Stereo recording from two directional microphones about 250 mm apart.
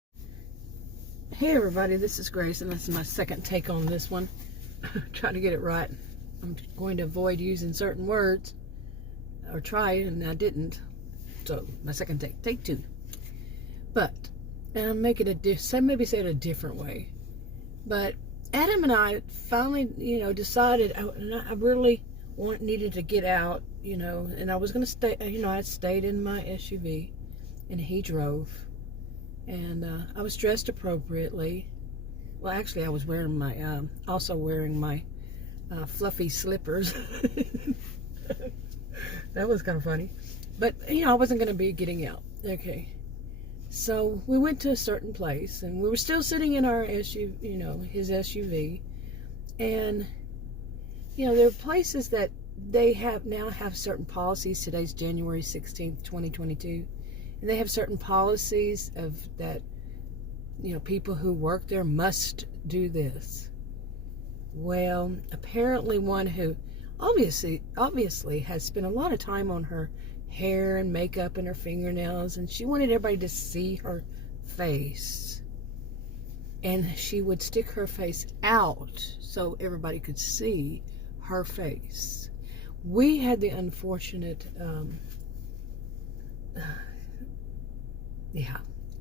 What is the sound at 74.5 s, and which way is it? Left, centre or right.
A woman's voice, centre.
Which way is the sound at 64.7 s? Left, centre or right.
Centre.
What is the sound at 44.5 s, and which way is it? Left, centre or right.
Speech, centre.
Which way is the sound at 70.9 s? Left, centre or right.
Centre.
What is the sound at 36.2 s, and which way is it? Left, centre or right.
Speech, centre.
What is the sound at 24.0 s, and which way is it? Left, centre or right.
Speech, centre.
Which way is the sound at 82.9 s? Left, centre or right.
Centre.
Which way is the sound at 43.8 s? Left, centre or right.
Centre.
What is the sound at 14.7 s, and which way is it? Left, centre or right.
Speech, centre.